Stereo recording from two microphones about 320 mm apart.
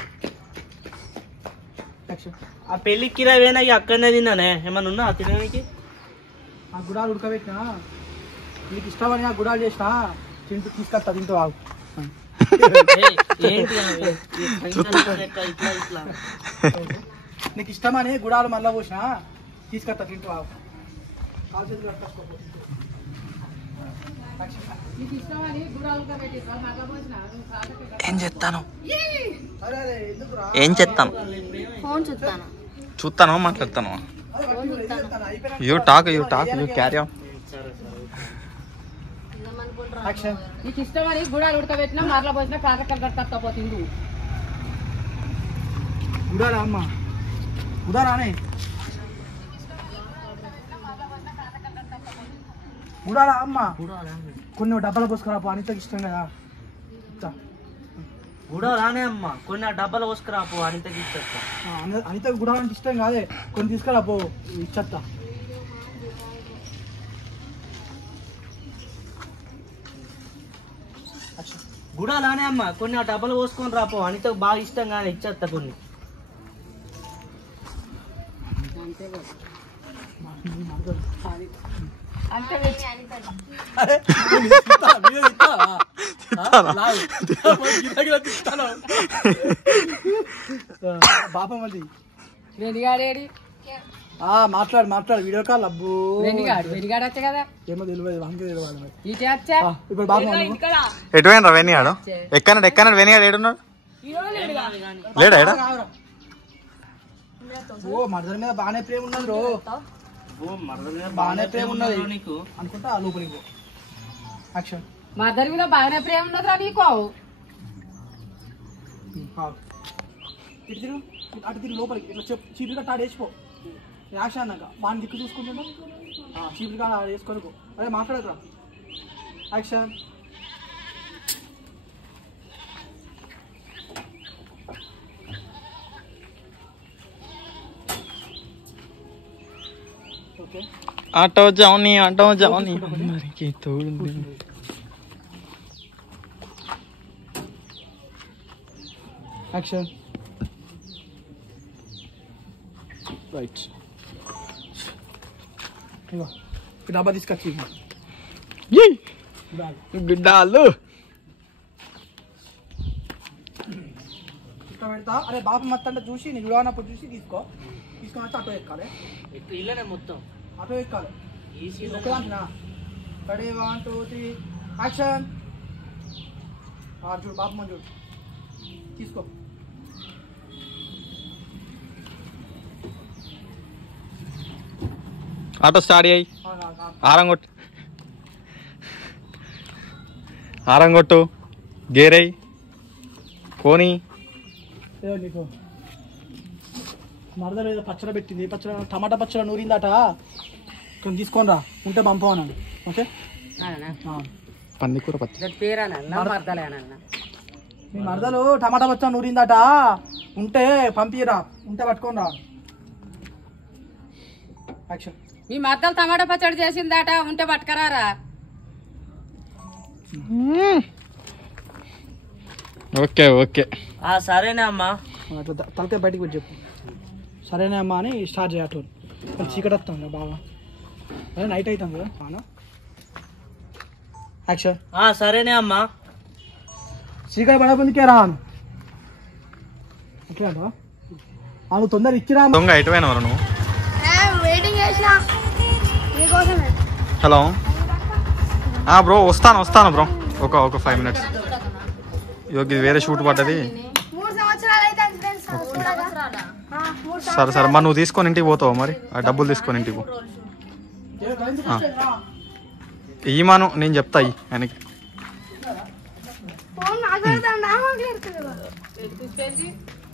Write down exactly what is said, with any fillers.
ఆ పెళ్లి కిరాయి పోయినా అక్కడనే తిన్నానే ఏమన్నా ఉన్నా తినడానికి ఆ గుడాలు ఉడకబెట్టినా నీకు ఇష్టమని ఆ గుడాలు చేసినా తింటూ తీసుకొస్తా తింటూ ఆగు నీకు ఇష్టమని గుడాలు మళ్ళా పోసినా తీసుకొస్తా తింటూ ఆగు కాలు చేతులు కట్టుకోపో ఏం చెప్తాను ఏం చెప్తాను చూస్తాను మాట్లాడతాను you talk you talk you carry on నీకు ఇష్టమని గుడాలు ఉడకబెట్టినా మరలా పోసినా కాకరకాయలు కట్టకపోతుంది గుడారా అమ్మ గుడారానే గుడాలా అమ్మ కొన్ని డబ్బాలు పోసుకురా అనితకి ఇష్టం కదా గుడాలానే అమ్మ కొన్ని డబ్బాలు పోసుకురా పో అనితకి ఇచ్చేస్తా అనితకి గుడాలంటే ఇష్టం కాదే కొన్ని తీసుకురా పో ఇచ్చేస్తా గుడాలానే అమ్మ కొన్ని ఆ డబ్బాలు పోసుకొని రాపో అనితకు బాగా ఇష్టం కానీ ఇచ్చేస్తా కొన్ని బాప మళ్ళీ మాట్లాడు మాట్లాడు వీడియో కాల్ అబ్బో వెనిగాడు వచ్చా కదా ఏమో తెలియదు అంకే తెలియదు ఇప్పుడు బాబు ఎటువైనా వెనిగాడు ఎక్కన్నాడు ఎక్కన్నాడు వెనిగాడు ఏడున్నాడు లేడా ఏడా ఓ మరదల మీద బాగానే ప్రేమ ఉన్నది రో బాగానే ప్రేమ ఉన్నది నీకు అనుకుంటా లోపలికి యాక్షన్ మరదల మీద బాగానే ప్రేమ ఉన్నదిరా నీకు ఇటు తిరుగు అటు తిరుగు లోపలికి ఇట్లా చెప్పు చీపురు కట్ట ఆడేసిపో యాక్షన్ అన్నాక వాడిని దిక్కు చూసుకుంటుందా చీపురు కాడ ఆడేసుకొని అదే మాట్లాడదురా action auto Johnny auto Johnny అందరికి తోడు యాక్షన్ రైట్ ఇగో ఈ డబ్బా తీసుకొచ్చి గుడ్డాలు పెడతా అరే బాబు మొత్తం చూసి నీ విడవనప్పుడు చూసి తీసుకో తీసుకొని వచ్చి ఆటో ఎక్కాలి ఇల్లనే మొత్తం ఆటో ఎక్కాలి ఒకదాంటున్నా ready one two three action చూడు బాబు మన చూడు తీసుకో ఆటో స్టార్ట్ అయ్యి ఆరంగొట్టు ఆరంగొట్టు గేరై కోని నీకు మరదలు ఏదో పచ్చడి పెట్టింది పచ్చడి టమాటా పచ్చడి నూరిందట కొంచెం తీసుకొని రా ఉంటే పంపవనా ఓకే పందికూర పచ్చడి మీ మరదలు టమాటా పచ్చడి నూరిందట ఉంటే పంపిరా ఉంటే పట్టుకొని రా యాక్షన్ మీ మరదలు టమాటా పచ్చడి చేసిందట ఉంటే పట్టుకరారా ఓకే ఓకే సరేనా అమ్మా తలకాయ బయటికి పెట్టి చెప్పు సరేనా అమ్మా అని స్టార్ట్ చేయటం చీకటి వస్తాం కదా బాగా అదే నైట్ అవుతాం కదా యాక్షన్ సరేనే అమ్మా చీకటి పడకుందికే రా అట్లా నువ్వు తొందర ఇచ్చిరా నువ్వు హలో బ్రో వస్తాను వస్తాను బ్రో ఒక ఒక ఫైవ్ మినిట్స్ ఇది వేరే షూట్ పడ్డది సరే సరే మరి నువ్వు తీసుకొని ఇంటికి పోతావా మరి ఆ డబ్బులు తీసుకొని ఇంటికి పో ఇయ్యమాను నేను చెప్తా ఇయ్యి ఆయనకి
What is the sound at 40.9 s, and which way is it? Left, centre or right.
Speech, centre.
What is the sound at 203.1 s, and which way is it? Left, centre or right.
Music, centre.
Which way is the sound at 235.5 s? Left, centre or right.
Centre.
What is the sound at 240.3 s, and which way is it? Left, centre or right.
Speech, right.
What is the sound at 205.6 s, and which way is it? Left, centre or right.
Speech, centre.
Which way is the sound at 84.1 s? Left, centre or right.
Centre.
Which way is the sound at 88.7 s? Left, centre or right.
Centre.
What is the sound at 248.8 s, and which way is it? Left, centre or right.
Speech, centre.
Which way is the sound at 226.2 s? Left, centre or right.
Centre.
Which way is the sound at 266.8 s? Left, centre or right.
Centre.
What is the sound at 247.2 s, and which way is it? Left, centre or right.
Speech, centre.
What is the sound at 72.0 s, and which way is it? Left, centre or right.
A man's voice, centre.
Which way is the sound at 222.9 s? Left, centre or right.
Centre.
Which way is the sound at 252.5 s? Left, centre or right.
Centre.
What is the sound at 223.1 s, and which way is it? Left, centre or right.
Speech, centre.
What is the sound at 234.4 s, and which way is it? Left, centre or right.
Speech, left.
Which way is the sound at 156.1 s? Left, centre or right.
Centre.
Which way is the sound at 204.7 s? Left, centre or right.
Centre.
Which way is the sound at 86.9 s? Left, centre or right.
Centre.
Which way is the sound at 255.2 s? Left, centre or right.
Centre.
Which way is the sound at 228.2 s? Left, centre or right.
Centre.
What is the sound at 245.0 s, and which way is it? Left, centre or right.
Speech, centre.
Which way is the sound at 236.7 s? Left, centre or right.
Left.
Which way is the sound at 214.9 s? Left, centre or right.
Centre.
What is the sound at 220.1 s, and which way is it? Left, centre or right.
Speech, centre.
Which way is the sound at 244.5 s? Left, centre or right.
Centre.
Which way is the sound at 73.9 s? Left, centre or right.
Centre.